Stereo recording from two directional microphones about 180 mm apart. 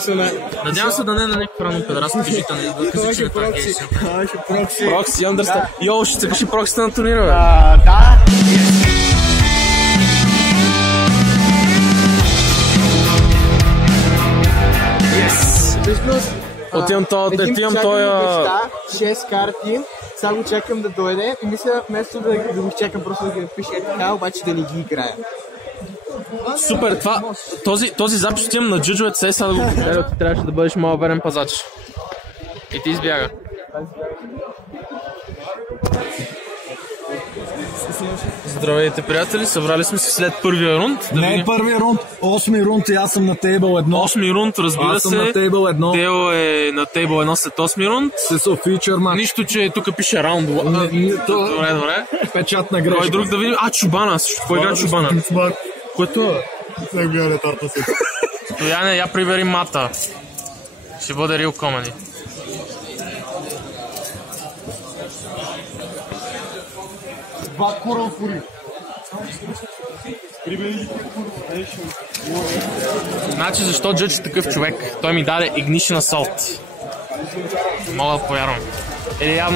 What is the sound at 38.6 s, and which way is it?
Speech, 5° left (ahead or behind).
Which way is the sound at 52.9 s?
Centre (ahead or behind).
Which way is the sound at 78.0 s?
Centre (ahead or behind).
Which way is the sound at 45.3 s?
35° left (ahead or behind).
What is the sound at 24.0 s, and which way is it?
Speech, 15° left (ahead or behind).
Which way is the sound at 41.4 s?
45° left (ahead or behind).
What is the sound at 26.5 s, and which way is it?
Speech, 30° left (ahead or behind).